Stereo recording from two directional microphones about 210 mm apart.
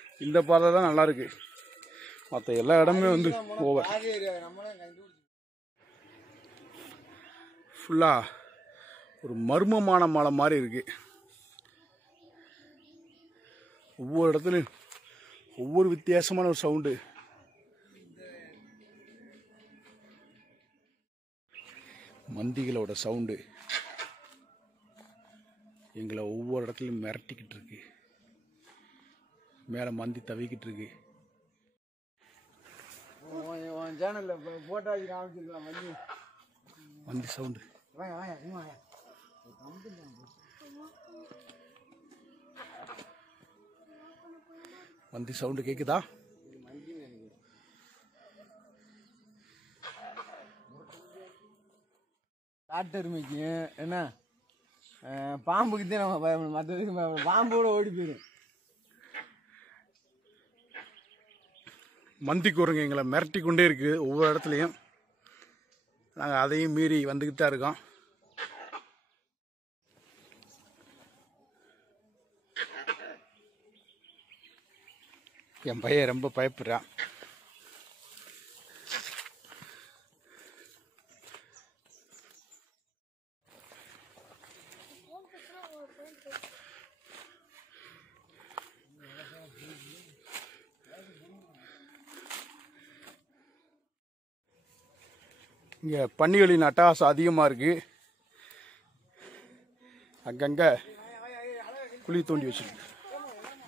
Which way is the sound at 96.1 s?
5° left (ahead or behind).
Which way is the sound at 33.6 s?
Centre (ahead or behind).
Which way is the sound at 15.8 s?
Centre (ahead or behind).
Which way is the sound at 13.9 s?
Centre (ahead or behind).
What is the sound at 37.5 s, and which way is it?
Speech, 15° right (ahead or behind).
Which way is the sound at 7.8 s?
5° left (ahead or behind).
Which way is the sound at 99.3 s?
5° left (ahead or behind).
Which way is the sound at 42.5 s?
15° left (ahead or behind).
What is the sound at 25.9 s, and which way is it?
A man's voice, 5° left (ahead or behind).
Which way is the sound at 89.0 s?
10° left (ahead or behind).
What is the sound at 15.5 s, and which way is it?
Speech, 20° right (ahead or behind).